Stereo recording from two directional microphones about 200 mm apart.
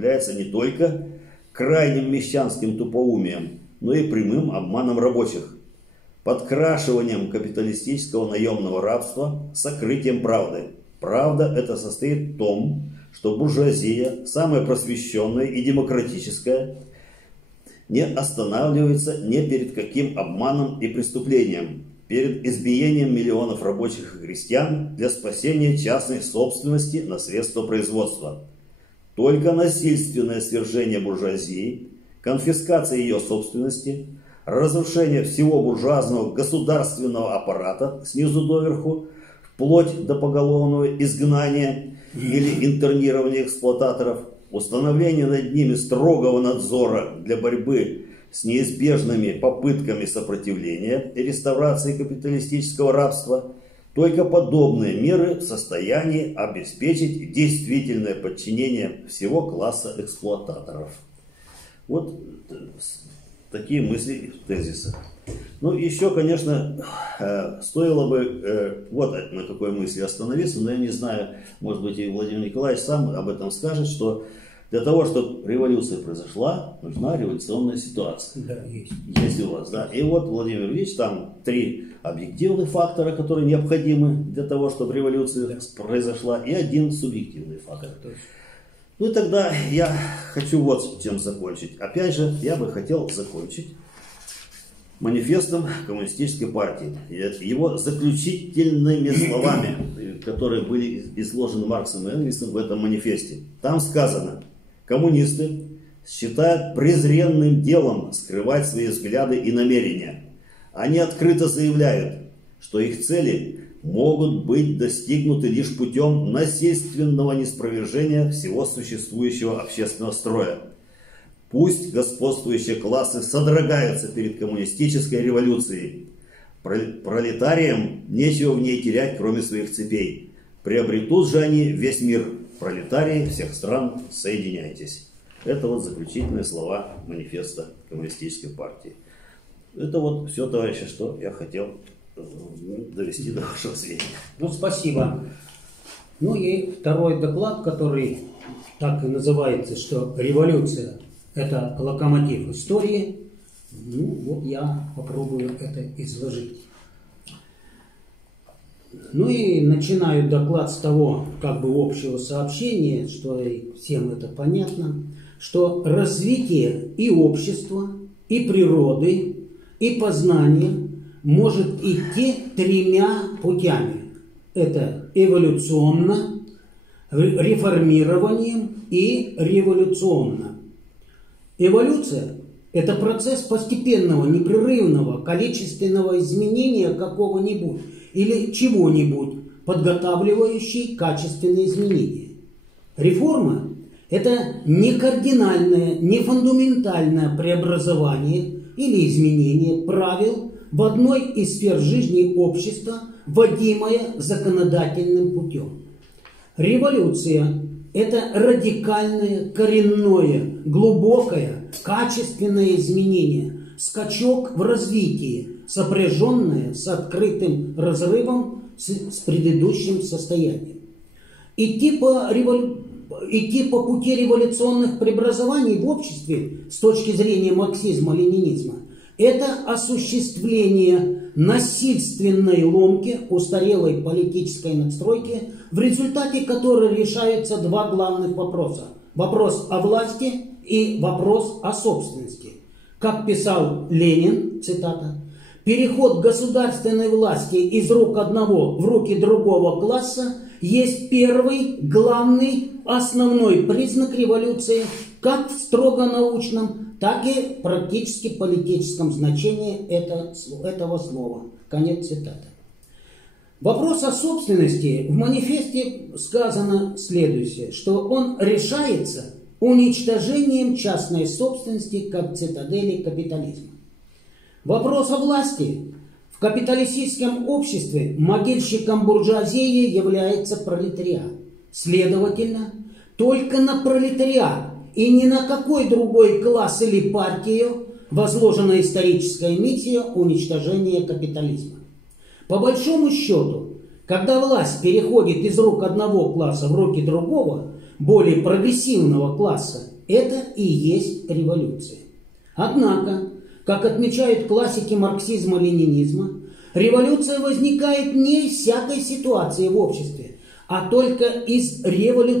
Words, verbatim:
является не только крайним мещанским тупоумием, но и прямым обманом рабочих, подкрашиванием капиталистического наемного рабства, сокрытием правды. Правда это состоит в том, что буржуазия, самая просвещенная и демократическая, не останавливается ни перед каким обманом и преступлением, перед избиением миллионов рабочих и крестьян для спасения частной собственности на средства производства. Только насильственное свержение буржуазии, конфискация ее собственности, разрушение всего буржуазного государственного аппарата снизу доверху, вплоть до поголовного изгнания или интернирования эксплуататоров, установление над ними строгого надзора для борьбы с неизбежными попытками сопротивления и реставрации капиталистического рабства, только подобные меры в состоянии обеспечить действительное подчинение всего класса эксплуататоров. Вот такие мысли в тезисах. Ну, еще, конечно, стоило бы вот на какой мысли остановиться, но я не знаю, может быть, и Владимир Николаевич сам об этом скажет, что для того, чтобы революция произошла, нужна революционная ситуация. Да, есть. Есть у вас, да. И вот, Владимир Ильич, там три объективных фактора, которые необходимы для того, чтобы революция да. произошла, и один субъективный фактор. Точно. Ну и тогда я хочу вот чем закончить. Опять же, я бы хотел закончить манифестом Коммунистической партии. Его заключительными словами, которые были изложены Марксом и Энгельсом в этом манифесте. Там сказано: коммунисты считают презренным делом скрывать свои взгляды и намерения. Они открыто заявляют, что их цели могут быть достигнуты лишь путем насильственного ниспровержения всего существующего общественного строя. Пусть господствующие классы содрогаются перед коммунистической революцией. Пролетариям нечего в ней терять, кроме своих цепей. Приобретут же они весь мир. Пролетарии всех стран, соединяйтесь. Это вот заключительные слова манифеста Коммунистической партии. Это вот все, товарищи, что я хотел довести до вашего сведения. Ну, спасибо. Ну и второй доклад, который так и называется, что революция – это локомотив истории. Ну, вот я попробую это изложить. Ну и начинаю доклад с того, как бы общего сообщения, что всем это понятно, что развитие и общества, и природы, и познания может идти тремя путями. Это эволюционно, реформированием и революционно. Эволюция – это процесс постепенного, непрерывного, количественного изменения какого-нибудь или чего-нибудь, подготавливающий качественные изменения. Реформа – это не кардинальное, не фундаментальное преобразование или изменение правил в одной из сфер жизни общества, вводимое законодательным путем. Революция – это радикальное, коренное, глубокое, качественное изменение, скачок в развитии, сопряженное с открытым разрывом с, с предыдущим состоянием. Идти по, револю... Идти по пути революционных преобразований в обществе с точки зрения марксизма-ленинизма – это осуществление насильственной ломки устарелой политической надстройки, в результате которой решаются два главных вопроса – вопрос о власти и вопрос о собственности. Как писал Ленин, цитата, «Переход государственной власти из рук одного в руки другого класса есть первый, главный, основной признак революции как в строго научном, так и практически политическом значении это, этого слова». Конец цитаты. Вопрос о собственности в манифесте сказано следующее, что он решается уничтожением частной собственности как цитадели капитализма. Вопрос о власти. В капиталистическом обществе могильщиком буржуазии является пролетариат. Следовательно, только на пролетариат и ни на какой другой класс или партию возложена историческая миссия уничтожения капитализма. По большому счету, когда власть переходит из рук одного класса в руки другого, более прогрессивного класса, это и есть революция. Однако, как отмечают классики марксизма-ленинизма, революция возникает не из всякой ситуации в обществе, а только из революции.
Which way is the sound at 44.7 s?
15° left (ahead or behind).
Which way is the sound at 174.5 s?
15° right (ahead or behind).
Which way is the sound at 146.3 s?
10° right (ahead or behind).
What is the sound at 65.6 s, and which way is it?
A man's voice, 10° left (ahead or behind).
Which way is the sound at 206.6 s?
15° right (ahead or behind).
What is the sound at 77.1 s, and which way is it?
A man's voice, 10° left (ahead or behind).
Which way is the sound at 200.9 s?
15° right (ahead or behind).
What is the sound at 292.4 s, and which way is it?
A man's voice, 15° right (ahead or behind).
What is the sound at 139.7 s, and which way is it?
Speech, 10° left (ahead or behind).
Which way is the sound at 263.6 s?
15° right (ahead or behind).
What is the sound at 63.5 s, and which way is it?
A man's voice, 10° left (ahead or behind).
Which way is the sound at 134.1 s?
15° left (ahead or behind).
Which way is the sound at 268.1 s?
15° right (ahead or behind).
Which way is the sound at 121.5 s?
15° left (ahead or behind).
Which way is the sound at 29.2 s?
15° left (ahead or behind).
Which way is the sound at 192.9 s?
15° right (ahead or behind).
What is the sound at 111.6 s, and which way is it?
A man's voice, 15° left (ahead or behind).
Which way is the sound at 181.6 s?
15° right (ahead or behind).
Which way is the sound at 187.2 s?
15° right (ahead or behind).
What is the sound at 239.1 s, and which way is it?
Speech, 15° right (ahead or behind).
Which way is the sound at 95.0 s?
10° left (ahead or behind).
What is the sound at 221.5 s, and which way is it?
Speech, 15° right (ahead or behind).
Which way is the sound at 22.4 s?
15° left (ahead or behind).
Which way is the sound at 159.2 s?
15° right (ahead or behind).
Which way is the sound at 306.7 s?
15° right (ahead or behind).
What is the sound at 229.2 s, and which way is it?
Speech, 15° right (ahead or behind).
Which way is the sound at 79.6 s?
10° left (ahead or behind).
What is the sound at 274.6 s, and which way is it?
Speech, 15° right (ahead or behind).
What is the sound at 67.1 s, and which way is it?
A man's voice, 15° left (ahead or behind).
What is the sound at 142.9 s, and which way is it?
Speech, 15° left (ahead or behind).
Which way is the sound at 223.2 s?
15° right (ahead or behind).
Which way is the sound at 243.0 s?
15° right (ahead or behind).